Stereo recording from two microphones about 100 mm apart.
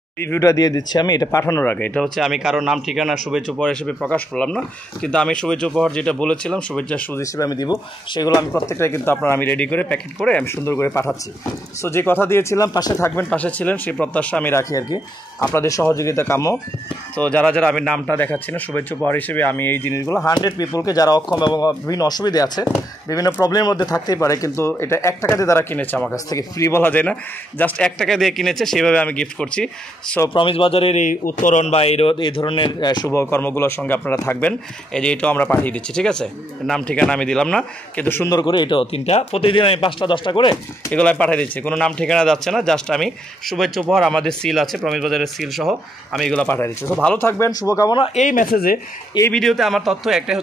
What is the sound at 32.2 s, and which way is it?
Speech, 55° left (ahead or behind).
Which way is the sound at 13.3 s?
15° left (ahead or behind).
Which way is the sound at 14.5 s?
35° left (ahead or behind).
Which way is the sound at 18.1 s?
20° left (ahead or behind).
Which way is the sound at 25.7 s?
15° left (ahead or behind).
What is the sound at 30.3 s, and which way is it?
Speech, 60° left (ahead or behind).